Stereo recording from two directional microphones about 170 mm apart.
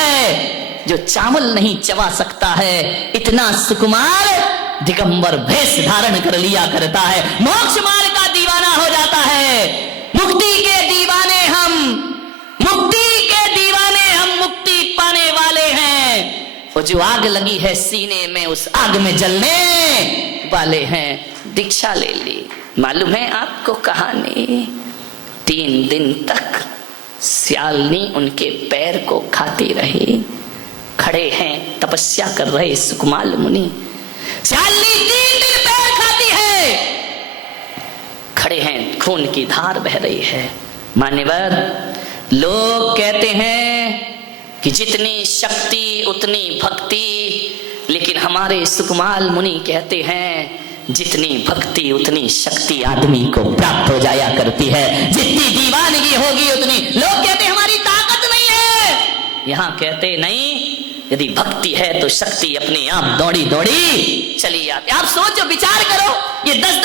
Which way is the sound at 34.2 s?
10° right (ahead or behind).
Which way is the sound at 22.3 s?
10° right (ahead or behind).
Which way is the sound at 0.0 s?
10° right (ahead or behind).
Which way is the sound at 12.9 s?
5° right (ahead or behind).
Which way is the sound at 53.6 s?
10° right (ahead or behind).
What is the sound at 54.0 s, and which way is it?
Music, 10° right (ahead or behind).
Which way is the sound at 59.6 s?
10° right (ahead or behind).